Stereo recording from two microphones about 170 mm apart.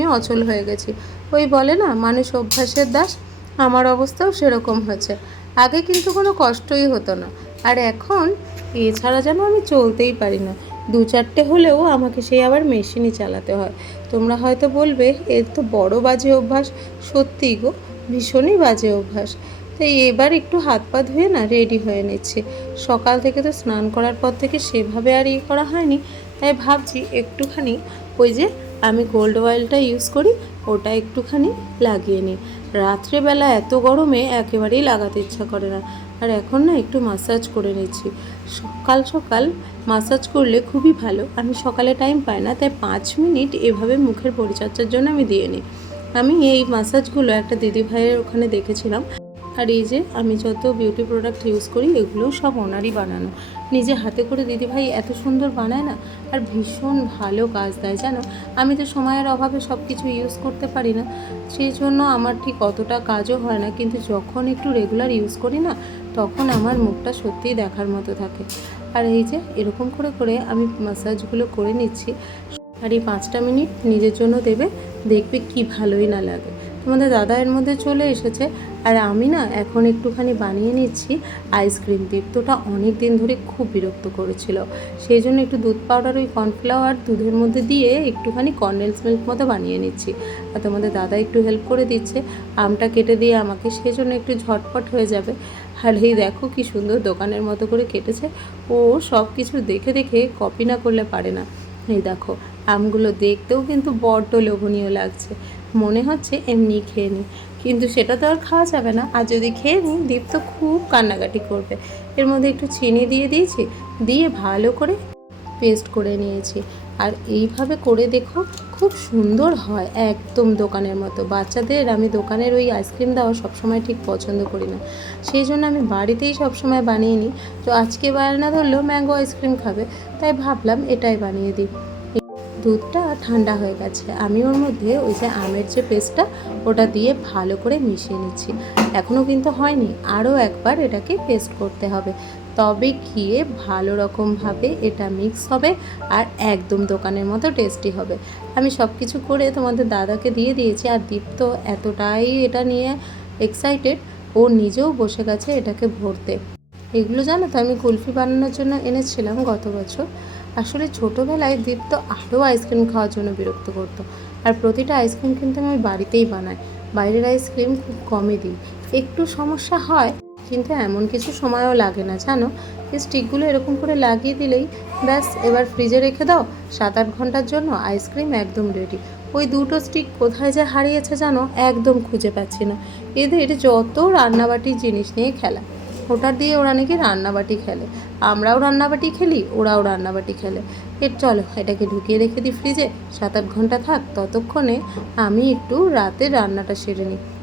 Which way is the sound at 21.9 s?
25° right (ahead or behind).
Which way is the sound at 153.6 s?
30° right (ahead or behind).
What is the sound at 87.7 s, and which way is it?
A woman's voice, 25° right (ahead or behind).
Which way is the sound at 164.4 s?
25° right (ahead or behind).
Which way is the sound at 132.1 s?
25° right (ahead or behind).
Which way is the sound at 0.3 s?
25° right (ahead or behind).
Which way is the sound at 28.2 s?
35° right (ahead or behind).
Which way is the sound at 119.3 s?
25° right (ahead or behind).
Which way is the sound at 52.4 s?
45° right (ahead or behind).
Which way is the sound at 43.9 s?
30° right (ahead or behind).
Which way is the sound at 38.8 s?
25° right (ahead or behind).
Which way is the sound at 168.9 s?
25° right (ahead or behind).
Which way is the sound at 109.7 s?
30° right (ahead or behind).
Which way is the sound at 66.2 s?
25° right (ahead or behind).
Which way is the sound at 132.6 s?
25° right (ahead or behind).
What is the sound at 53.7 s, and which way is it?
A woman's voice, 35° right (ahead or behind).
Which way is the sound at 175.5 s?
20° right (ahead or behind).